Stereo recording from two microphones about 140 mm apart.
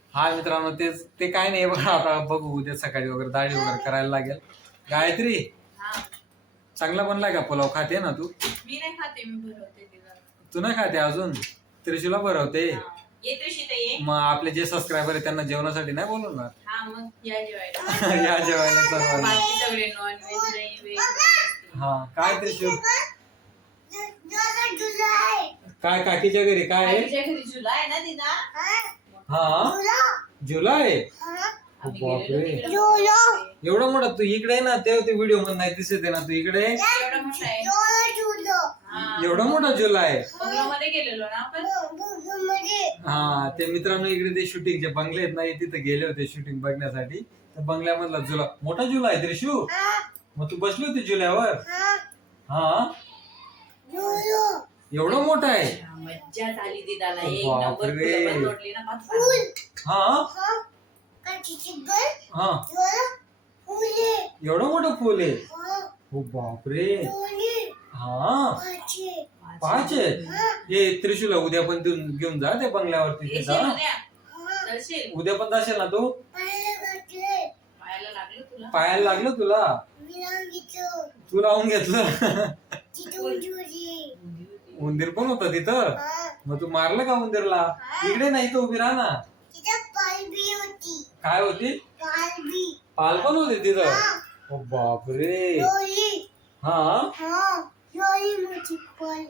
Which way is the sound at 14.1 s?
15° right (ahead or behind).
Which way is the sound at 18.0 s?
15° right (ahead or behind).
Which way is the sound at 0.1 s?
15° right (ahead or behind).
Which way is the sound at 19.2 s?
Centre (ahead or behind).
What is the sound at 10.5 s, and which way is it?
Speech, 15° right (ahead or behind).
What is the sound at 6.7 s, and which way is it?
Speech, 15° right (ahead or behind).